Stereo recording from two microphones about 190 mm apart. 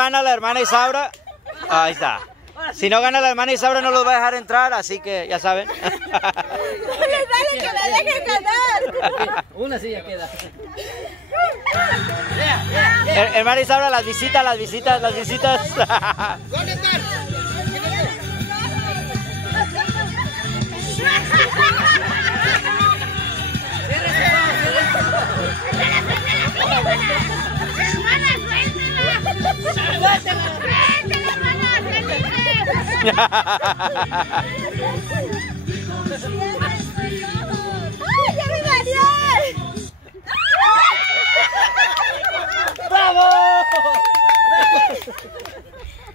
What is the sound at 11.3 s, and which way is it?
Music, 75° right (ahead or behind).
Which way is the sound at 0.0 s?
10° right (ahead or behind).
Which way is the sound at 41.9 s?
65° right (ahead or behind).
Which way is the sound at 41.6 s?
80° right.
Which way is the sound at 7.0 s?
10° right (ahead or behind).